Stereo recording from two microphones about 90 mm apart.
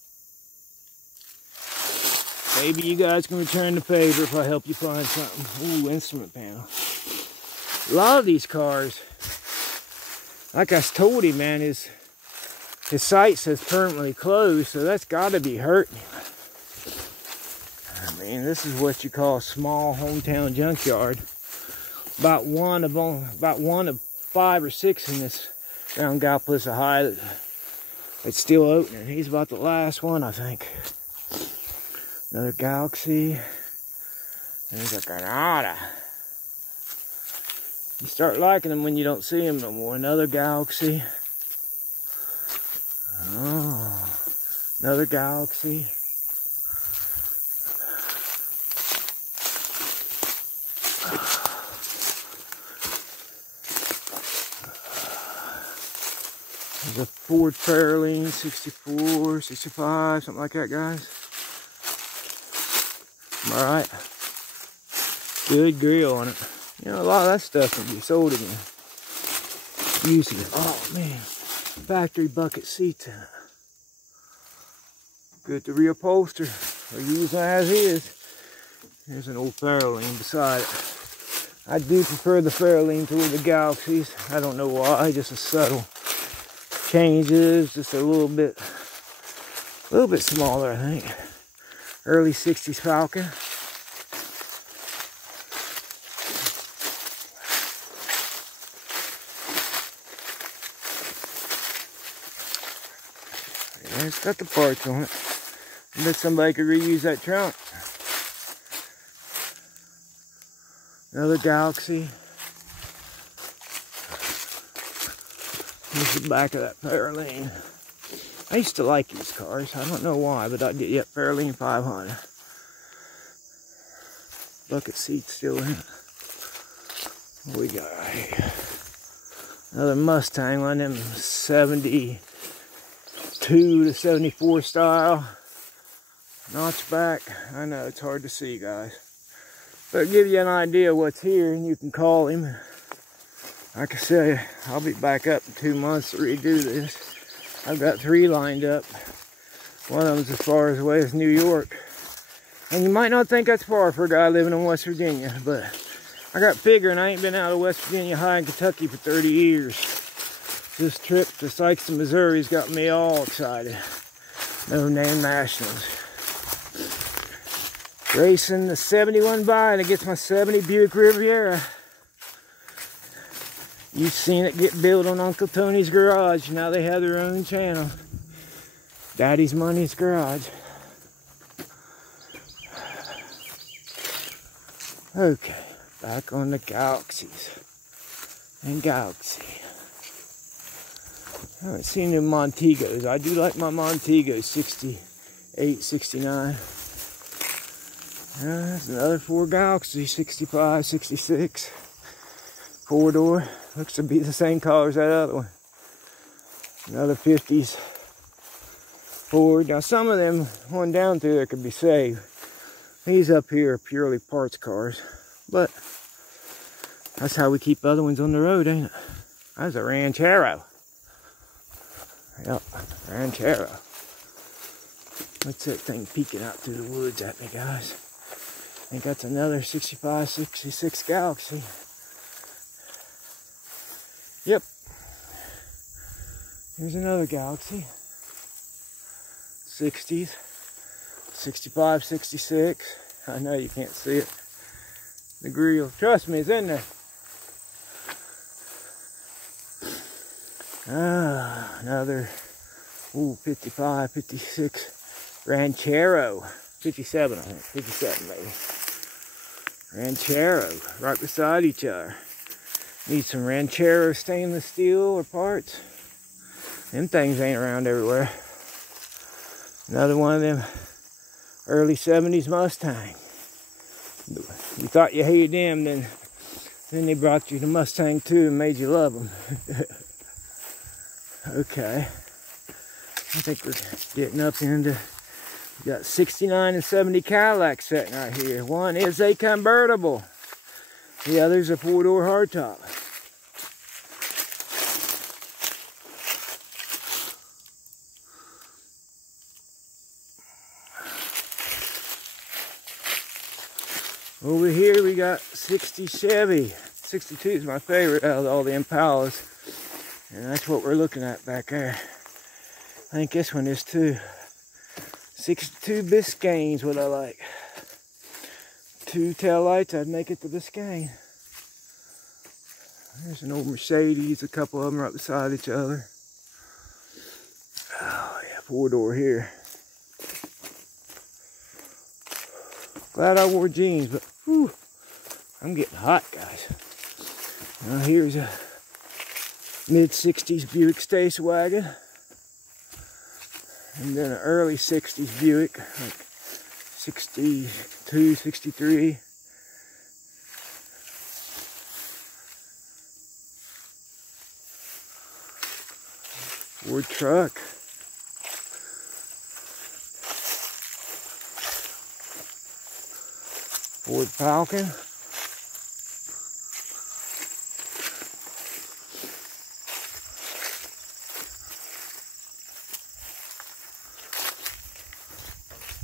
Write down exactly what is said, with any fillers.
Maybe you guys can return the favor if I help you find something. Ooh, instrument panel. A lot of these cars, like I told him, man, his, his sight says permanently closed, so that's got to be hurting him. I mean, this is what you call a small hometown junkyard. About one of only, about one of five or six in this around Galapagos High that it's still opening. He's about the last one, I think. Another Galaxy. There's a Granada. You start liking them when you don't see them no more. Another Galaxy. Oh, another Galaxy. There's a Ford Fairlane, sixty-four, sixty-five, something like that, guys. All right. Good grill on it. You know, a lot of that stuff can be sold again. Usually. Oh, man. Factory bucket seats in it. Good to reupholster or use as is. There's an old Fairlane beside it. I do prefer the Fairlane to the Galaxies. I don't know why, just a subtle changes, just a little bit, a little bit smaller, I think. Early sixties Falcon. Yeah, it's got the parts on it. I bet somebody could reuse that trunk. Another Galaxy. Here's the back of that Fairlane. I used to like these cars. I don't know why, but I did. Yep, Fairlane five hundred. Bucket seats still in it. What we got right here? Another Mustang, one of them seventy-two to seventy-four style. Notchback. I know it's hard to see, guys. But it'll give you an idea what's here, and you can call him. Like I say, I'll be back up in two months to redo this. I've got three lined up. One of them's as far as away as New York. And you might not think that's far for a guy living in West Virginia, but I got figuring I ain't been out of West Virginia High in Kentucky for thirty years. This trip to Sikeston, Missouri's got me all excited. No name nationals. Racing the seventy-one by and it gets my seventy Buick Riviera. You've seen it get built on Uncle Tony's garage. Now they have their own channel. Daddy's Money's Garage. Okay, back on the Galaxies. And Galaxy. I haven't seen the Montegos. I do like my Montego sixty-eight, sixty-nine. Uh, there's another Ford Galaxy, sixty-five, sixty-six. Four door. Looks to be the same color as that other one. Another fifties forward. Now some of them, one down through there, could be saved. These up here are purely parts cars. But that's how we keep other ones on the road, ain't it? That's a Ranchero. Yep, Ranchero. What's that thing peeking out through the woods at me, guys? I think that's another sixty-five, sixty-six Galaxy. Yep. Here's another Galaxy. sixties. sixty-five, sixty-six. I know you can't see it. The grill, trust me, it's in there. Ah, another, ooh, fifty-five, fifty-six Ranchero. fifty-seven, I think. fifty-seven, maybe. Ranchero, right beside each other. Need some Ranchero stainless steel or parts. Them things ain't around everywhere. Another one of them early seventies Mustang. You thought you hated them, then, then they brought you the Mustang too and made you love them. Okay. I think we're getting up into, we got sixty-nine and seventy Cadillac sitting right here. One is a convertible. The other's a four-door hardtop. Over here we got sixty Chevy. sixty-two is my favorite out of all the Impalas. And that's what we're looking at back there. I think this one is too. sixty-two Biscayne's what I like. Two tail lights, I'd make it the Biscayne. There's an old Mercedes, a couple of them right beside each other. Oh yeah, four door here. Glad I wore jeans, but whew, I'm getting hot, guys. Now here's a mid sixties Buick Stace wagon. And then an early sixties Buick, like sixty-two, sixty-three. Ford truck. Ford Falcon.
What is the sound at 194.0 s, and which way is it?
Speech, 90° left.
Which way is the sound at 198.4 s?
25° left (ahead or behind).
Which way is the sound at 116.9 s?
70° left (ahead or behind).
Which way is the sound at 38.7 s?
65° left (ahead or behind).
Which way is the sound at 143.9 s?
20° left (ahead or behind).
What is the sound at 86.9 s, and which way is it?
Speech, 10° left (ahead or behind).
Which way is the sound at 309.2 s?
10° left (ahead or behind).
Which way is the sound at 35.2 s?
40° left (ahead or behind).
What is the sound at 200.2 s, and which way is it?
Speech, 60° left (ahead or behind).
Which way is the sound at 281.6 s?
45° left (ahead or behind).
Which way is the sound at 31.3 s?
Centre (ahead or behind).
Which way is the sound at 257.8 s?
5° right (ahead or behind).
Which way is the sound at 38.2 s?
90° left.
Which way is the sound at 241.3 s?
45° left (ahead or behind).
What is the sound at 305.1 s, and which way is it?
Speech, 30° left (ahead or behind).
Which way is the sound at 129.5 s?
55° left (ahead or behind).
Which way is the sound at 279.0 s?
65° left (ahead or behind).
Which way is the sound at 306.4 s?
25° left (ahead or behind).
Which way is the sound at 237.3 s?
90° left.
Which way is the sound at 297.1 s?
45° left (ahead or behind).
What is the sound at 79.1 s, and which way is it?
Speech, 50° left (ahead or behind).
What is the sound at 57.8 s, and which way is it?
Speech, 50° left (ahead or behind).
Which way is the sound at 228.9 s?
70° left (ahead or behind).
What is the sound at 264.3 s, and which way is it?
Speech, 20° left (ahead or behind).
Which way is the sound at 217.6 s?
85° left.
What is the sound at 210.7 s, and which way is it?
Speech, 20° left (ahead or behind).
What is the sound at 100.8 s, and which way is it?
Walk, 15° left (ahead or behind).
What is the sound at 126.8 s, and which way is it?
Cricket, 10° right (ahead or behind).